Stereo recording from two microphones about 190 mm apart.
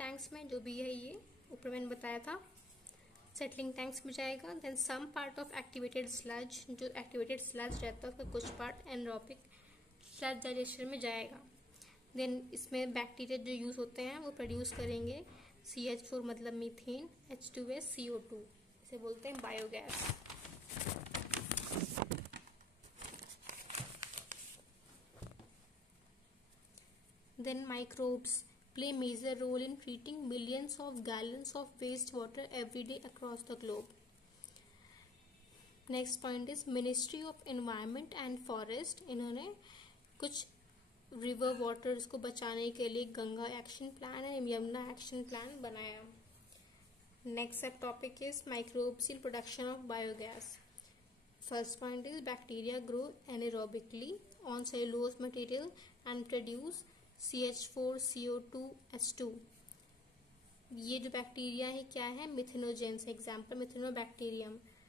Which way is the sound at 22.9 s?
40° right (ahead or behind).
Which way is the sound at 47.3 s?
10° left (ahead or behind).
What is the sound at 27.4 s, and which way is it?
A woman's voice, 15° left (ahead or behind).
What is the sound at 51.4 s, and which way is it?
A woman's voice, 20° left (ahead or behind).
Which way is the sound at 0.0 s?
5° left (ahead or behind).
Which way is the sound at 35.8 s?
20° left (ahead or behind).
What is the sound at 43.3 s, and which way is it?
A woman's voice, 20° left (ahead or behind).